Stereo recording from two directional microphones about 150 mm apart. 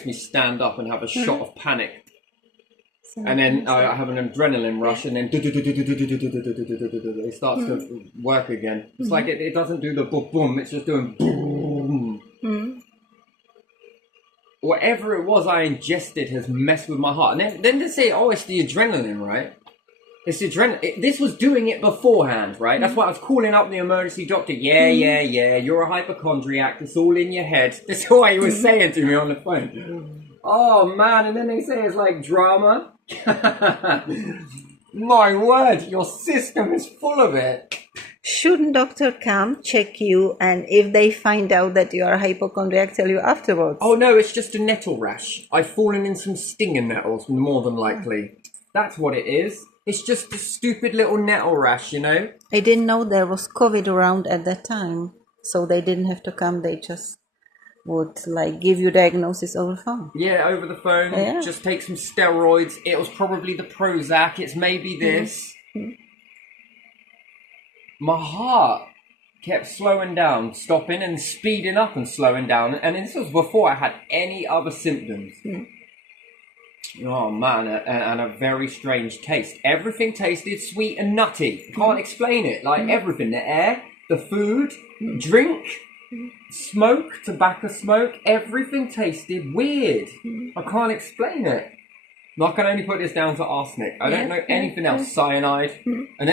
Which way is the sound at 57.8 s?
25° right (ahead or behind).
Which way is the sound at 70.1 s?
15° right (ahead or behind).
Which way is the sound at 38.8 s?
25° right (ahead or behind).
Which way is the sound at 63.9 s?
20° right (ahead or behind).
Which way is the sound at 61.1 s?
25° right (ahead or behind).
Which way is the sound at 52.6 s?
30° right (ahead or behind).